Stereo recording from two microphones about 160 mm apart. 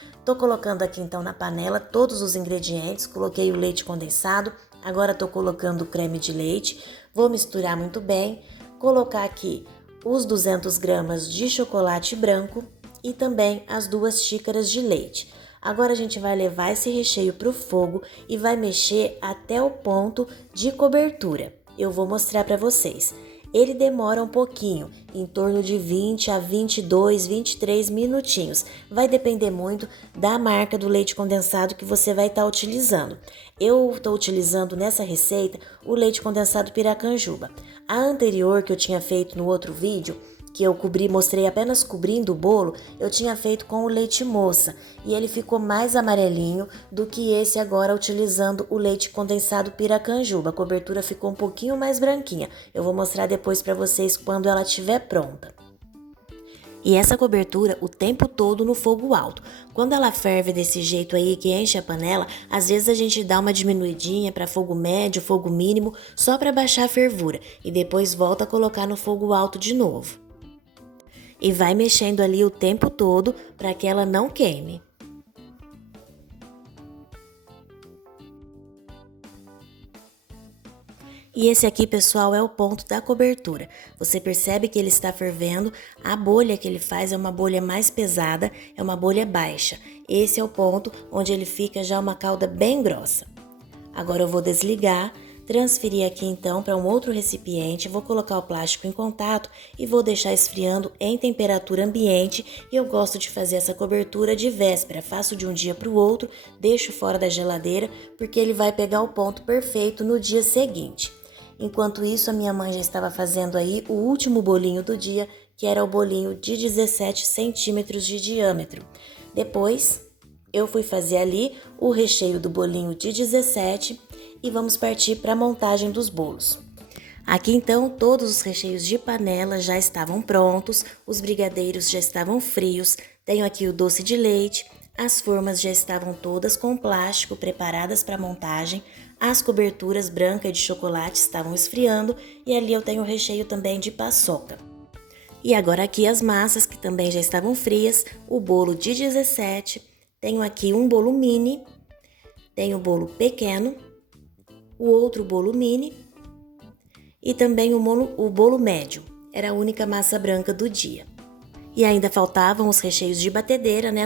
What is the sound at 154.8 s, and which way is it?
A woman's voice, 50° right (ahead or behind).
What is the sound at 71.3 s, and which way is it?
A woman's voice, 55° right (ahead or behind).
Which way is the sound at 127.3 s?
70° right (ahead or behind).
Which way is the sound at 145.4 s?
55° right (ahead or behind).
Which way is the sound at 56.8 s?
65° right (ahead or behind).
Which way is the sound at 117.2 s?
40° right (ahead or behind).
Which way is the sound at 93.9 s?
35° right (ahead or behind).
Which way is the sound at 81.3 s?
55° right (ahead or behind).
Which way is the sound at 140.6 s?
50° right (ahead or behind).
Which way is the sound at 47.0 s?
25° right (ahead or behind).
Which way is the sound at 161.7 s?
70° right (ahead or behind).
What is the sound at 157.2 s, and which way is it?
A woman's voice, 60° right (ahead or behind).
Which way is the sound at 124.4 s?
30° right (ahead or behind).